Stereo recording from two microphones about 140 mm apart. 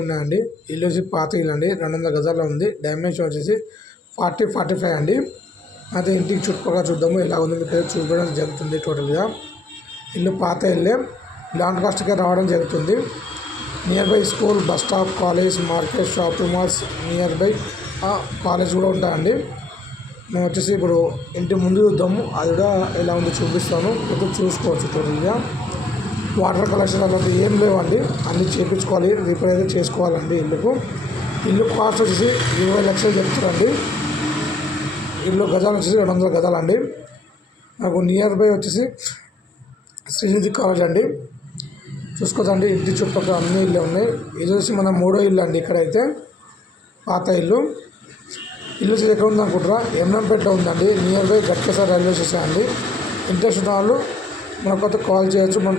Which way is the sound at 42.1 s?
25° left (ahead or behind).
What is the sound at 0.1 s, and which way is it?
A man's voice, 25° left (ahead or behind).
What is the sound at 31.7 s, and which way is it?
A man's voice, 30° left (ahead or behind).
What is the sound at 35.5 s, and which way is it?
A man's voice, 35° left (ahead or behind).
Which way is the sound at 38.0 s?
30° left (ahead or behind).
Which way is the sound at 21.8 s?
25° left (ahead or behind).